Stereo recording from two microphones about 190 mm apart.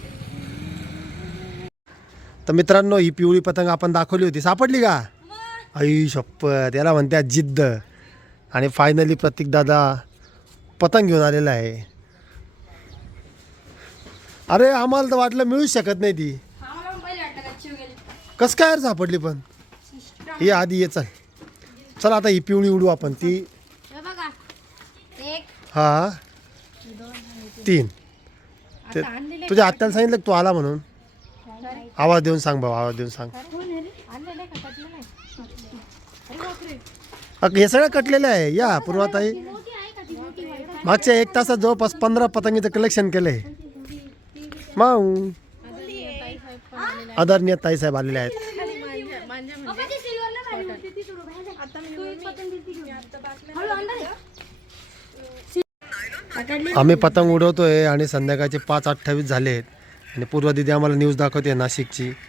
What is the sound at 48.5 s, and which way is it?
Chatter, 65° left (ahead or behind).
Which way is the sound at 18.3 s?
Centre (ahead or behind).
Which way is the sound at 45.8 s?
50° left (ahead or behind).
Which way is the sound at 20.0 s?
Centre (ahead or behind).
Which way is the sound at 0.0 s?
55° left (ahead or behind).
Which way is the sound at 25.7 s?
Centre (ahead or behind).